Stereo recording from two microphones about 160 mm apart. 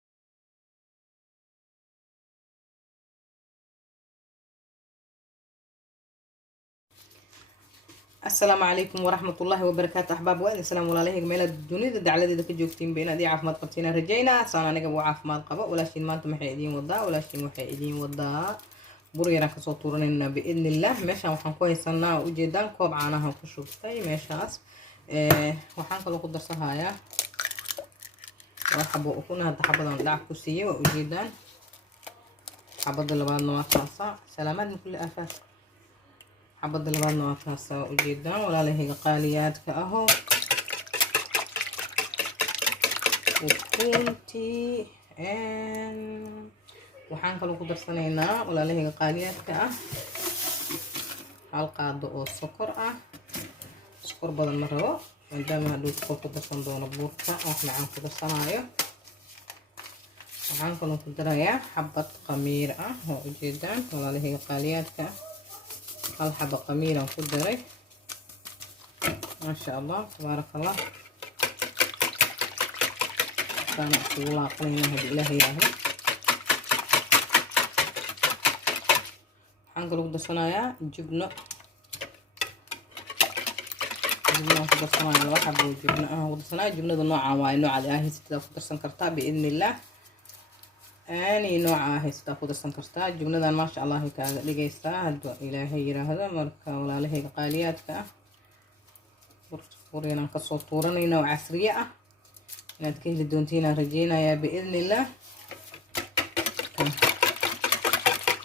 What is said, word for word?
السلام عليكم ورحمة الله وبركاته أحباب وأهلا السلام عليكم ميلا الدنيا دعالة ذا كجوكتين بين أدي عاف ما تقبتين رجينا صانا نجا وعاف ما القبا ولا شيء ما أنتم محيدين وضاء ولا شيء محيدين وضاء بريرا كصوتورنا بإذن الله ماشى وحن كويس صنّا وجدان كوب عناها كشوفتي ماشى أس اه وحن كلو قدر صهايا وحبوا أكون هذا حبضان دع كوسية وجدان حبض اللي بعد نوع خاصة سلامات من كل آفات حبض اللي بعد نوع خاصة وجدان ولا له قاليات كأهو وكنتي ان وحان كلو قدر صنينا ولا له قاليات كأه halqaado oo sokor ah sokor badan ma rabo maadaama haduu ku darsan doono buurka oo macaan ku darsanayo waxaan kaloo ku darayaa xabad qamiir ah oo ujeedaan walaalahay qaaliyaadka hal xabad qamiir aan ku daray ma sha Allah tabarakallah kana kulaa qanina hadi ilaahay ilaahay waxaan kaloo ku darsanayaa jibno jibno ku darsanayaa laba xabo jibno ah ku darsanayaa jibnada nooca waa nooca ah sida ku darsan kartaa biidin illah ani nooca ah sida ku darsan kartaa jibnadan ma sha Allah kaaga dhigaysaa hadba ilaahay yiraahdo marka walaalahay qaaliyaadka ah burburina ka soo tuuranayna oo casriye ah inaad ka heli doontiin rajeenaya biidin illah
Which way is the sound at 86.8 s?
45° left (ahead or behind).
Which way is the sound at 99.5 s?
50° left (ahead or behind).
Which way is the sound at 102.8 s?
50° left (ahead or behind).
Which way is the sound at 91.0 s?
50° left (ahead or behind).